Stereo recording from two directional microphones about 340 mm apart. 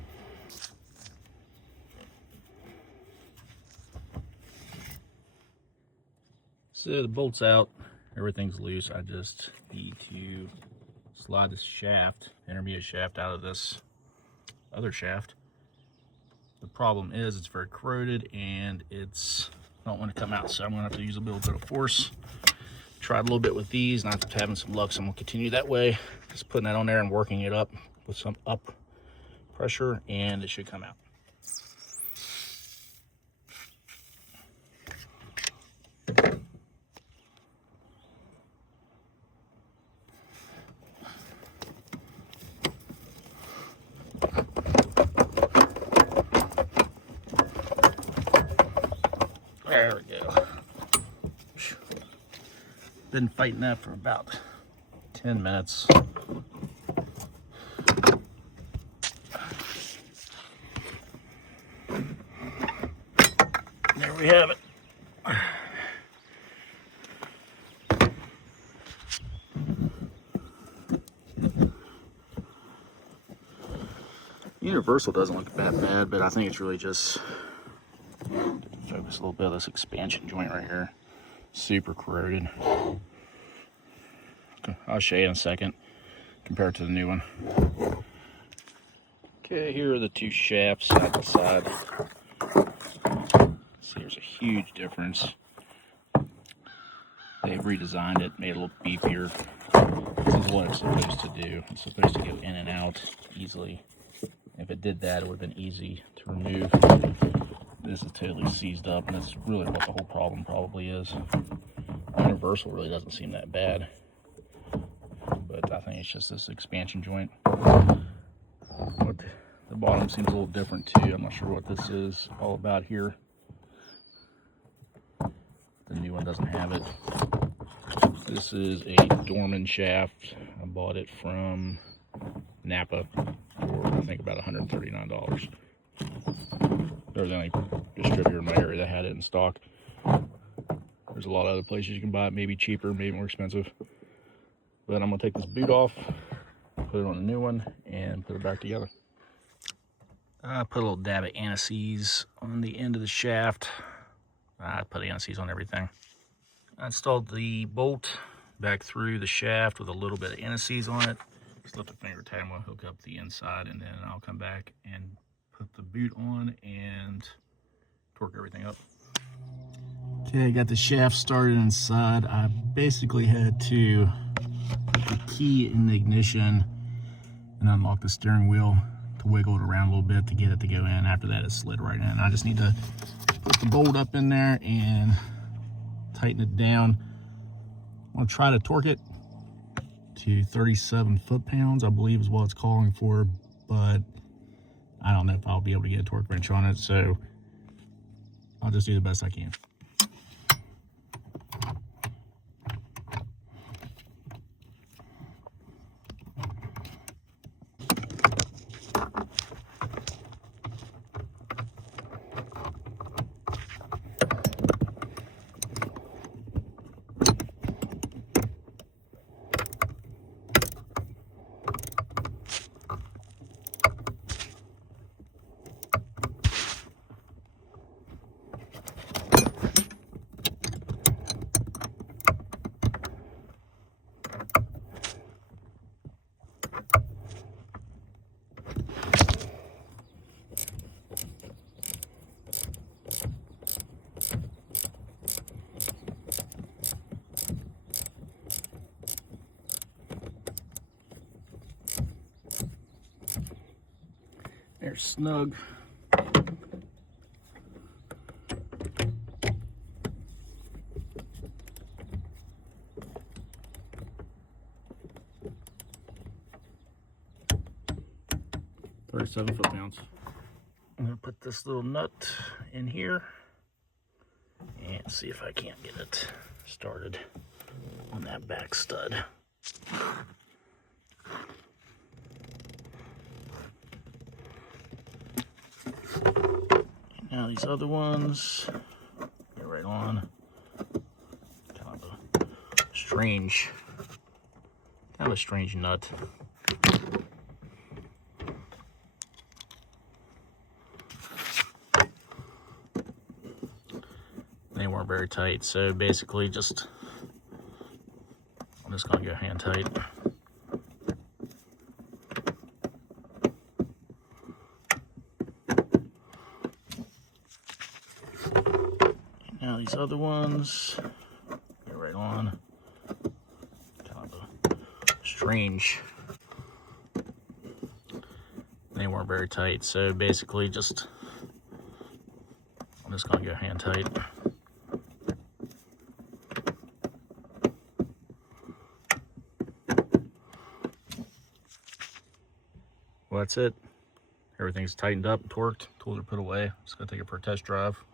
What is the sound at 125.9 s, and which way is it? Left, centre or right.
Power windows, centre.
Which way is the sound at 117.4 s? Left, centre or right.
Centre.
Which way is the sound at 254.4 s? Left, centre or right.
Centre.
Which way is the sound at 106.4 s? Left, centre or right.
Centre.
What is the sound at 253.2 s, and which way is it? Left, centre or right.
Vehicle, centre.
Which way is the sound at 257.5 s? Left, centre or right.
Centre.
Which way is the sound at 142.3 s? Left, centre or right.
Centre.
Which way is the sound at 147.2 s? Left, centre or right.
Centre.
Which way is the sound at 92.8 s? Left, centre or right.
Centre.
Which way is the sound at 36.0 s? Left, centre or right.
Left.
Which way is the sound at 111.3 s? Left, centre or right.
Centre.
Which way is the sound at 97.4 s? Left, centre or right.
Centre.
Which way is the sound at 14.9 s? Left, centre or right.
Centre.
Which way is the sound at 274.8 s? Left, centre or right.
Centre.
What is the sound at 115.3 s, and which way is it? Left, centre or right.
Rowboat, centre.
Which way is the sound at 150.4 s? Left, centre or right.
Centre.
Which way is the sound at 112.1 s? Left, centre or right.
Centre.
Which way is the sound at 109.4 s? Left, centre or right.
Centre.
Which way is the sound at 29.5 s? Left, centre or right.
Centre.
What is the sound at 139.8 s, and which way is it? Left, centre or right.
Power windows, centre.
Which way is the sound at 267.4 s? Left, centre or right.
Centre.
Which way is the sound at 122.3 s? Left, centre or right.
Centre.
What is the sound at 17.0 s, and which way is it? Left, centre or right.
Speech, centre.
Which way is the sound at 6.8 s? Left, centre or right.
Centre.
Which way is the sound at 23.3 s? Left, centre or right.
Centre.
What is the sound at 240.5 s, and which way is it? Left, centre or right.
Mechanisms, centre.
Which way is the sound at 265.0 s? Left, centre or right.
Centre.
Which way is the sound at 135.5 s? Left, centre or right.
Centre.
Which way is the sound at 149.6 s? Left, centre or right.
Centre.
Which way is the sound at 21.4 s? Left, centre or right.
Centre.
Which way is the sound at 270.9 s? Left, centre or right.
Centre.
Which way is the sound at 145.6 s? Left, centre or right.
Centre.